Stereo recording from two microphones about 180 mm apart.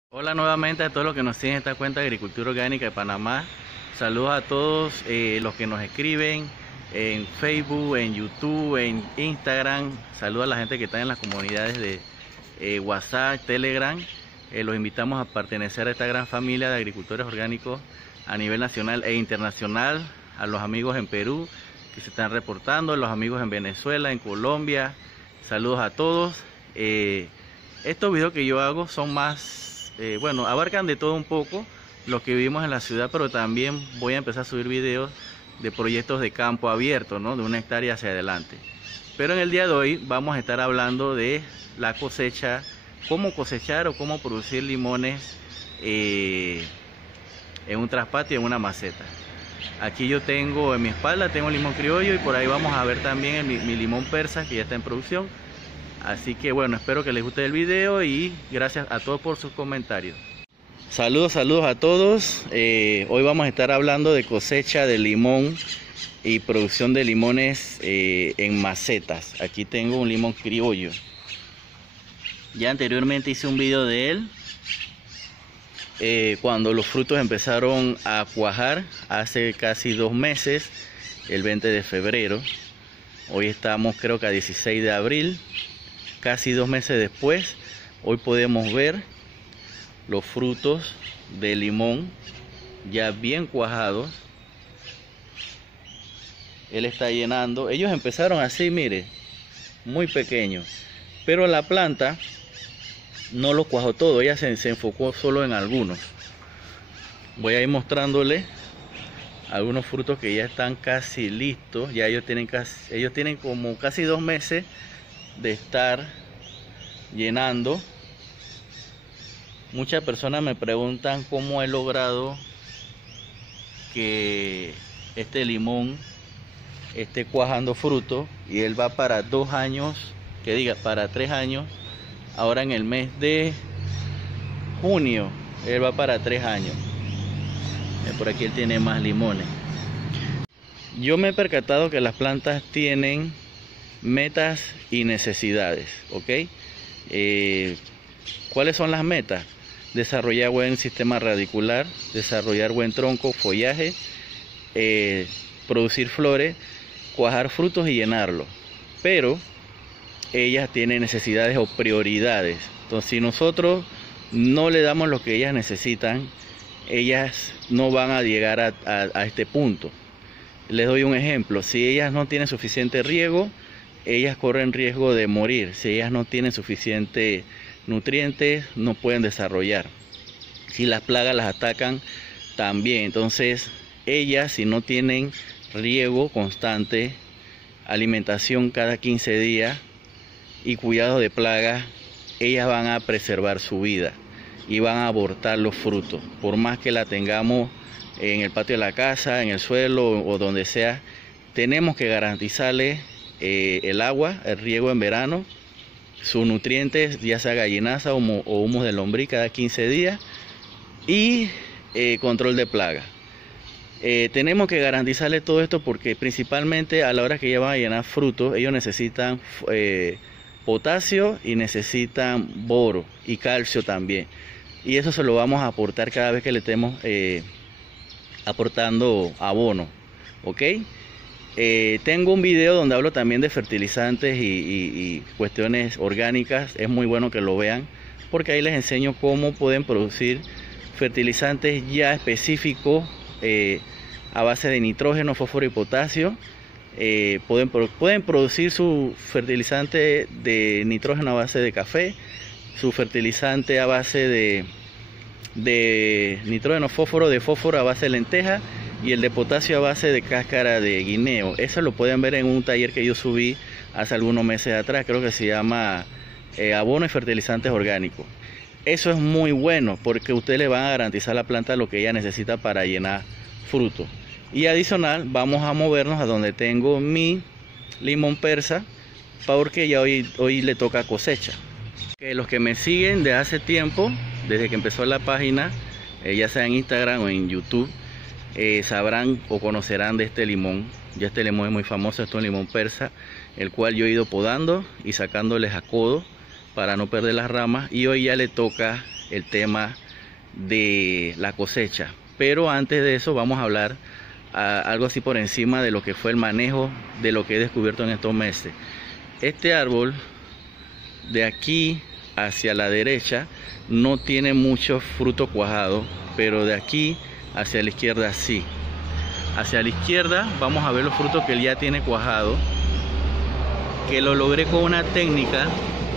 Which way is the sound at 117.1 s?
10° left (ahead or behind).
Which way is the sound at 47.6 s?
5° left (ahead or behind).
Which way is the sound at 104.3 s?
5° left (ahead or behind).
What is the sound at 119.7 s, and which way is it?
Speech, 10° left (ahead or behind).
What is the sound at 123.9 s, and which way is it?
Speech, 15° left (ahead or behind).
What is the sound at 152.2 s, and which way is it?
Speech, 5° right (ahead or behind).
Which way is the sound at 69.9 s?
5° right (ahead or behind).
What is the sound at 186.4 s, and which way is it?
Speech, 5° left (ahead or behind).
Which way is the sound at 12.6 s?
10° left (ahead or behind).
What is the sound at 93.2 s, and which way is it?
A man's voice, 5° left (ahead or behind).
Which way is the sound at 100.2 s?
35° right (ahead or behind).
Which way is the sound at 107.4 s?
5° left (ahead or behind).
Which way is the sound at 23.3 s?
5° left (ahead or behind).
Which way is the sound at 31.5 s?
10° right (ahead or behind).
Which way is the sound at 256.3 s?
10° left (ahead or behind).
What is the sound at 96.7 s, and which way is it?
A man's voice, centre (ahead or behind).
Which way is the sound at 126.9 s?
10° left (ahead or behind).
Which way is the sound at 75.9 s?
5° left (ahead or behind).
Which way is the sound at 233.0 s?
5° left (ahead or behind).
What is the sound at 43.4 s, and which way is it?
Speech, 5° left (ahead or behind).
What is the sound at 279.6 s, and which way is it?
Speech, 10° left (ahead or behind).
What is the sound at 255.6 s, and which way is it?
Speech, 10° left (ahead or behind).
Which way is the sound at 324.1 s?
Centre (ahead or behind).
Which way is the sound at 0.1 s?
10° left (ahead or behind).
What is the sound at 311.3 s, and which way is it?
Speech, 5° left (ahead or behind).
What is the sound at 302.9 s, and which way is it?
Speech, 10° left (ahead or behind).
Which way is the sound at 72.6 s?
5° right (ahead or behind).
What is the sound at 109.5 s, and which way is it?
Speech, 5° left (ahead or behind).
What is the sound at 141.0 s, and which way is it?
Speech, centre (ahead or behind).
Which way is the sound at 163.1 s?
5° left (ahead or behind).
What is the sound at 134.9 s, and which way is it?
Speech, 5° left (ahead or behind).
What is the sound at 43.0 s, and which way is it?
Speech, 15° right (ahead or behind).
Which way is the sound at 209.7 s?
5° left (ahead or behind).